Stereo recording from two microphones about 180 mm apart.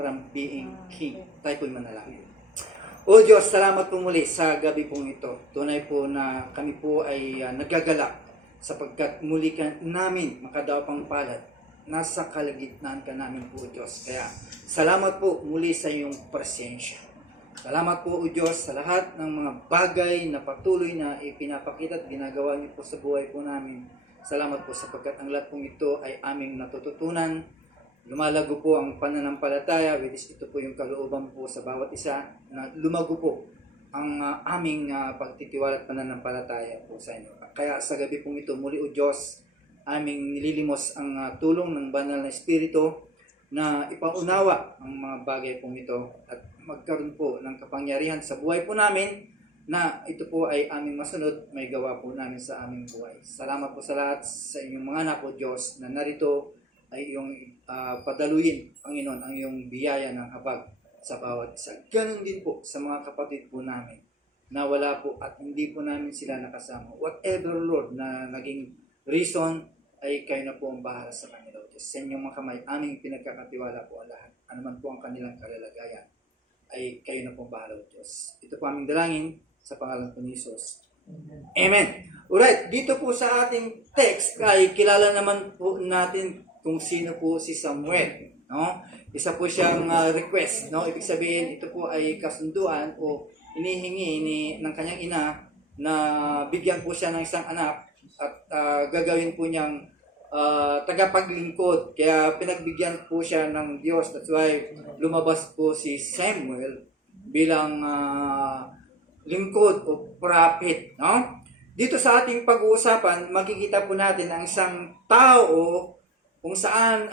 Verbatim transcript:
from being king. Tayo po'y manalangin. O Diyos, salamat po muli sa gabi pong ito. Tunay po na kami po ay uh, nagagalak sapagkat muli ka namin makadaupang palad. Nasa kalagitnaan ka namin po, Diyos. Kaya salamat po muli sa iyong presensya. Salamat po, O Diyos, sa lahat ng mga bagay na patuloy na ipinapakita at ginagawa niyo po sa buhay po namin. Salamat po sapagkat ang lahat pong ito ay aming natututunan. Lumalago po ang pananampalataya, which is ito po yung kalooban po sa bawat isa, na lumago po ang uh, aming uh, pagtitiwala at pananampalataya po sa inyo. Kaya sa gabi pong ito, muli O Diyos, aming nililimos ang uh, tulong ng banal na Espiritu na ipaunawa ang mga bagay pong ito at magkaroon po ng kapangyarihan sa buhay po namin na ito po ay aming masunod, may gawa po namin sa aming buhay. Salamat po sa lahat sa inyong mga anak po Diyos na narito ay iyong uh, padaluyin, Panginoon, ang iyong biyaya ng habag sa bawat isa. Ganon din po sa mga kapatid po namin na wala po at hindi po namin sila nakasama. Whatever, Lord, na naging reason ay kayo na po ang bahala sa kanila. Sa inyong mga kamay, aming pinagkakatiwala po ang lahat. Ano man po ang kanilang kalalagayan, ay kayo na po ang bahala, Diyos. Ito po aming dalangin sa pangalan po ni Jesus. Amen. Amen. Alright, dito po sa ating text ay kilala naman po natin kung sino po si Samuel, no? Isa po siyang uh, request, no? Ibig sabihin, ito po ay kasunduan o inihingi ni ng kanyang ina na bigyan po siya ng isang anak at uh, gagawin po niyang uh, tagapaglingkod. Kaya pinagbigyan po siya ng Diyos. That's why lumabas po si Samuel bilang uh, lingkod o prophet, no? Dito sa ating pag-uusapan, makikita po natin ang isang tao kung saan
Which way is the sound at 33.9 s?
40° right (ahead or behind).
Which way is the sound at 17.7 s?
40° right (ahead or behind).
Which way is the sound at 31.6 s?
40° right (ahead or behind).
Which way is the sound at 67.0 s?
40° right (ahead or behind).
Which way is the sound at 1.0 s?
35° right (ahead or behind).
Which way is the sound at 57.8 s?
40° right (ahead or behind).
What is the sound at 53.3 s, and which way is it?
A man's voice, 40° right (ahead or behind).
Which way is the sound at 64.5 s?
40° right (ahead or behind).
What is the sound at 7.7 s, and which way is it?
A man's voice, 45° right (ahead or behind).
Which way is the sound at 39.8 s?
40° right (ahead or behind).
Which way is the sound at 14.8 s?
45° right (ahead or behind).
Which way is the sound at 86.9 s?
35° right (ahead or behind).